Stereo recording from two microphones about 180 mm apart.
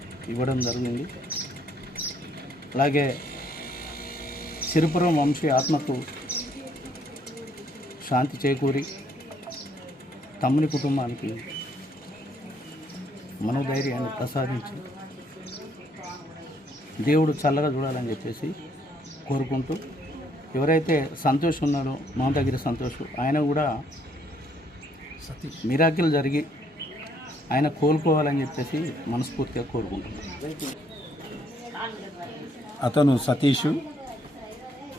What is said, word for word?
ఇవ్వడం జరిగింది. అలాగే సిరిపురం వంశీ ఆత్మకు శాంతి చేకూరి తమ్ముని కుటుంబానికి మనోధైర్యాన్ని ప్రసాదించి దేవుడు చల్లగా చూడాలని చెప్పేసి కోరుకుంటూ, ఎవరైతే సంతోష్ ఉన్నాడో మమతాగిరి సంతోష్, ఆయన కూడా మిరాకిల్ జరిగి ఆయన కోలుకోవాలని చెప్పేసి మనస్ఫూర్తిగా కోరుకుంటున్నాను. అతను సతీష్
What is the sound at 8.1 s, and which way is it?
Speech, 50° left (ahead or behind).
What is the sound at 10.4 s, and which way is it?
Speech, 50° left (ahead or behind).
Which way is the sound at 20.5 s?
50° left (ahead or behind).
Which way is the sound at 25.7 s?
55° left (ahead or behind).